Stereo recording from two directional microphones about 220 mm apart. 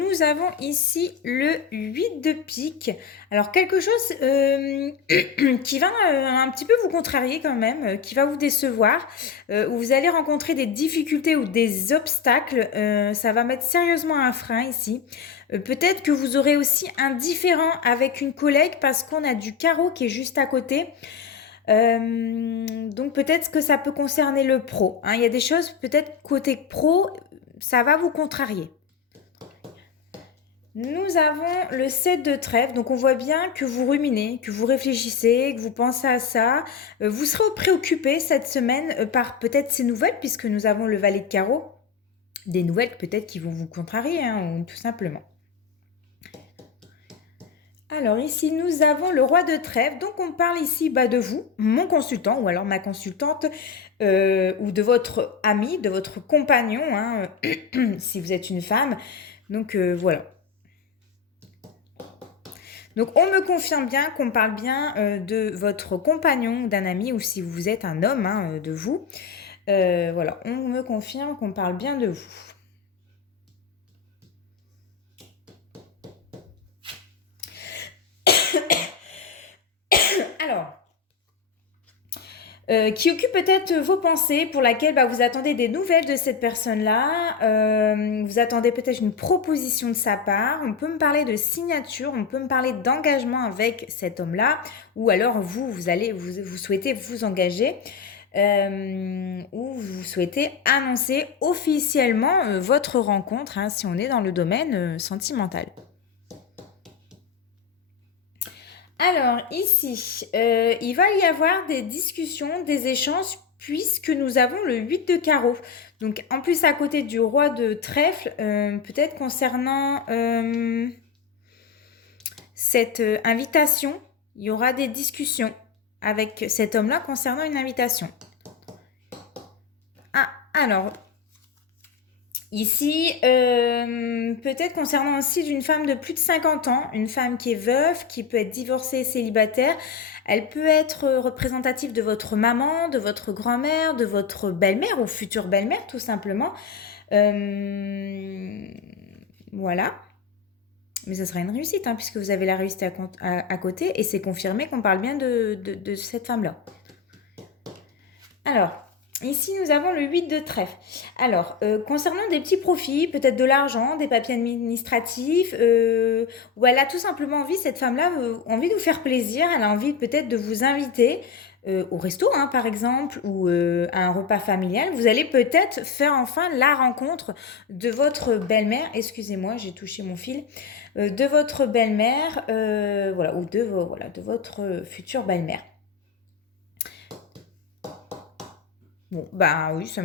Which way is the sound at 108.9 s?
45° left (ahead or behind).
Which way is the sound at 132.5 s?
45° left (ahead or behind).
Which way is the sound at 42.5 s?
45° left (ahead or behind).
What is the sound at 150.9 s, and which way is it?
Speech, 45° left (ahead or behind).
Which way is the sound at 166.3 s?
45° left (ahead or behind).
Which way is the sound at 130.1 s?
50° left (ahead or behind).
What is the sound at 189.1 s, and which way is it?
A woman's voice, 45° left (ahead or behind).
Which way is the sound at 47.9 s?
50° left (ahead or behind).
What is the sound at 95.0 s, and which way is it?
A woman's voice, 40° left (ahead or behind).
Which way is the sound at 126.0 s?
45° left (ahead or behind).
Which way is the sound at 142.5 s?
45° left (ahead or behind).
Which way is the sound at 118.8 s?
45° left (ahead or behind).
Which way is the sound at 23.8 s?
50° left (ahead or behind).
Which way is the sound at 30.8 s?
45° left (ahead or behind).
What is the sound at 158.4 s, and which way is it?
Speech, 50° left (ahead or behind).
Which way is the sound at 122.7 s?
40° left (ahead or behind).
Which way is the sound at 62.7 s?
45° left (ahead or behind).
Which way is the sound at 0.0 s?
45° left (ahead or behind).